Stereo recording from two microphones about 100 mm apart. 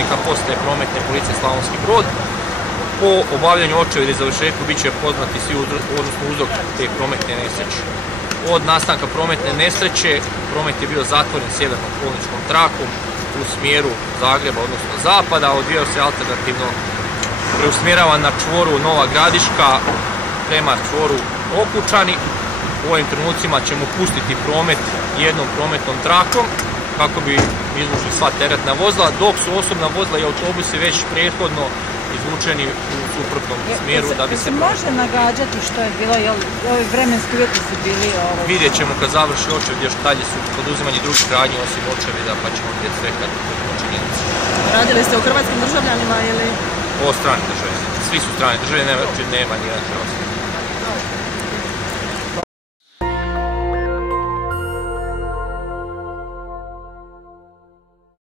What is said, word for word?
Postaje prometne policije Slavonski Brod. Po obavljanju očeva ili završetku bit će poznati svi odnosno uzrok te prometne nesreće. Od nastanka prometne nesreće promet je bio zatvoren sjevernom kolničkom trakom u smjeru Zagreba odnosno zapada, odvijao se alternativno preusmjeravan na čvoru Nova Gradiška prema čvoru Okučani. U ovim trenucima ćemo pustiti promet jednom prometnom trakom kako bi izvučili sva teretna vozila, dok su osobna vozila i autobusi već prethodno izvučeni u suprotnom smjeru da bi se... Se može nagađati što je bilo, jel ovi vremenski uvjeti su bili... Vidjet ćemo kad završi očevid, još dalje su poduzimanje drugih radnji osim očevida, pa ćemo vidjeti sve kad činjenice. Radili ste o hrvatskim državljanima ili... O strani državljani, svi su strani državljani, nema nijedan hrvatski.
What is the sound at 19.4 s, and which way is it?
Vehicle, 10° right (ahead or behind).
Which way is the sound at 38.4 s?
10° right (ahead or behind).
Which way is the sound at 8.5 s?
10° right (ahead or behind).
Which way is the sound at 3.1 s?
10° right (ahead or behind).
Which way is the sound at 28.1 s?
15° right (ahead or behind).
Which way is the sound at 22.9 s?
15° right (ahead or behind).